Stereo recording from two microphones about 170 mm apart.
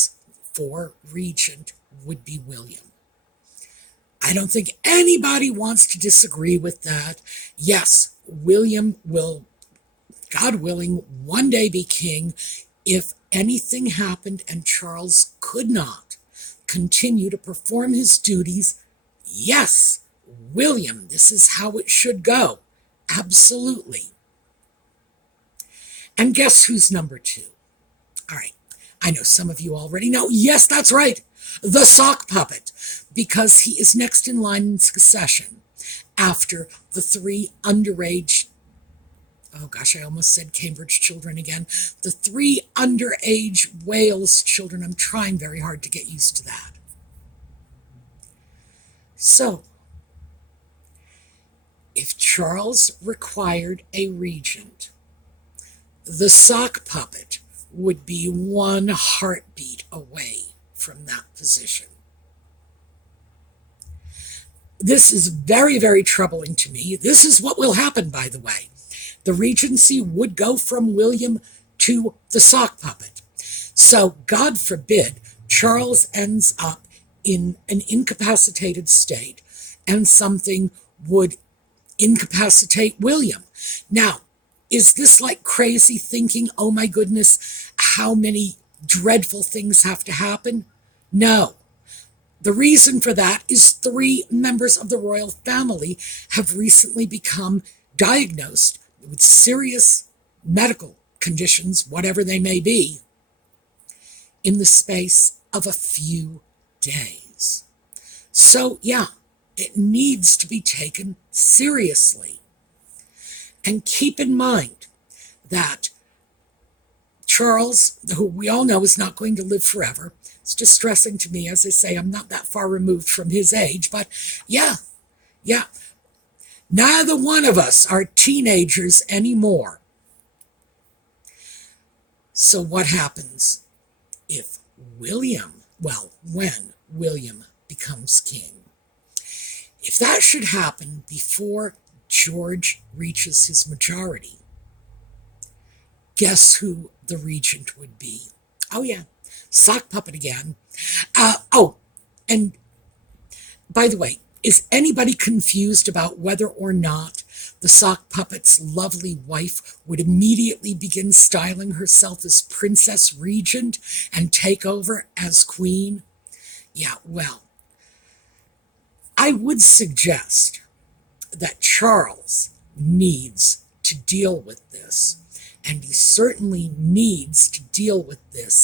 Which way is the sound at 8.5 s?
60° right (ahead or behind).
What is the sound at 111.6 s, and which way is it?
Speech, 60° right (ahead or behind).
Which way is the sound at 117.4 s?
65° right (ahead or behind).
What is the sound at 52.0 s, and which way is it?
Speech, 55° right (ahead or behind).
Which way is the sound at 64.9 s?
55° right (ahead or behind).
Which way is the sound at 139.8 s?
60° right (ahead or behind).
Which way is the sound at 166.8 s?
60° right (ahead or behind).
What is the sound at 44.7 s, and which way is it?
Speech, 60° right (ahead or behind).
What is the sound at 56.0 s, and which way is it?
Speech, 60° right (ahead or behind).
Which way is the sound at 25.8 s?
55° right (ahead or behind).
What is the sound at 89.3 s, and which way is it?
A man's voice, 60° right (ahead or behind).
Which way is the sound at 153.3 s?
60° right (ahead or behind).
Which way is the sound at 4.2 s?
60° right (ahead or behind).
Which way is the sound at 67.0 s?
60° right (ahead or behind).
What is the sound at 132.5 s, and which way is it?
Speech, 65° right (ahead or behind).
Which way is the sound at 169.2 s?
55° right (ahead or behind).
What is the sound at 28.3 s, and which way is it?
Speech, 60° right (ahead or behind).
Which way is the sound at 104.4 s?
65° right (ahead or behind).